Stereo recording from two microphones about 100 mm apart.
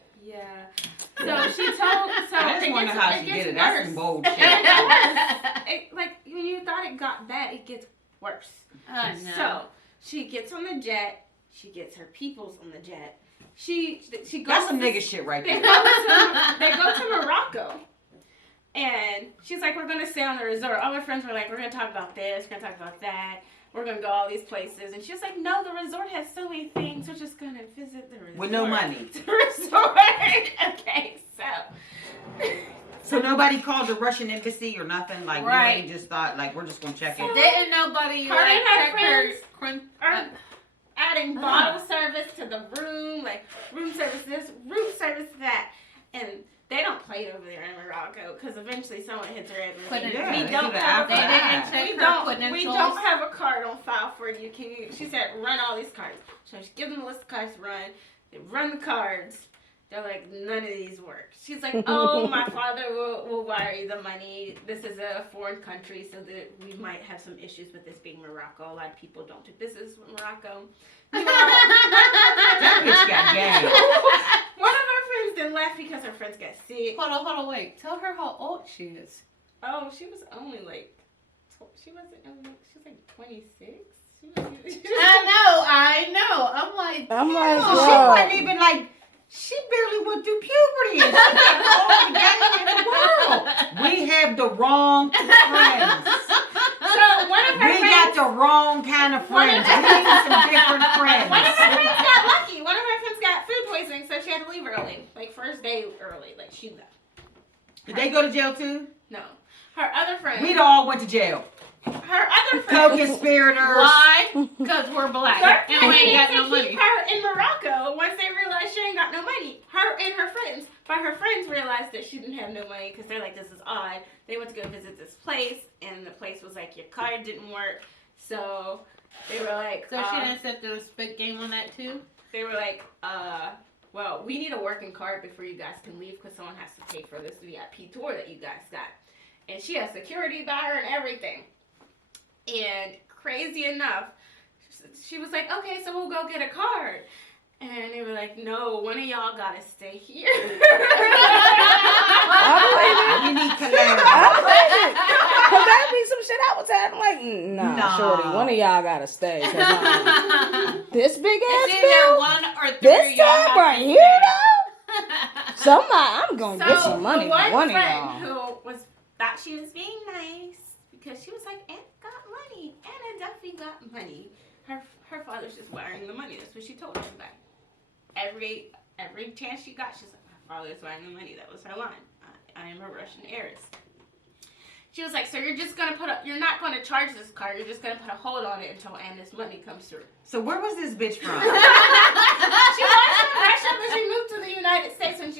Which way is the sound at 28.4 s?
20° left (ahead or behind).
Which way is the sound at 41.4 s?
20° right (ahead or behind).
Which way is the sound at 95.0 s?
20° left (ahead or behind).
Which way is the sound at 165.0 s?
15° left (ahead or behind).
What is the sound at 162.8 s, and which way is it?
A woman's voice, 15° right (ahead or behind).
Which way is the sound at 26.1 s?
15° left (ahead or behind).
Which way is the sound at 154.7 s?
15° right (ahead or behind).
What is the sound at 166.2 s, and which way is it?
A woman's voice, 15° right (ahead or behind).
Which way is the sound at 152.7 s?
20° right (ahead or behind).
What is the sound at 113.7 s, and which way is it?
A woman's voice, 20° left (ahead or behind).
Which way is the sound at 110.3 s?
15° left (ahead or behind).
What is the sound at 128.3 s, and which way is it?
A woman's voice, 15° left (ahead or behind).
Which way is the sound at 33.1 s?
20° left (ahead or behind).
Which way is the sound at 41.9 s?
20° left (ahead or behind).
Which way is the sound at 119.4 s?
20° left (ahead or behind).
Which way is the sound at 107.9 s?
20° left (ahead or behind).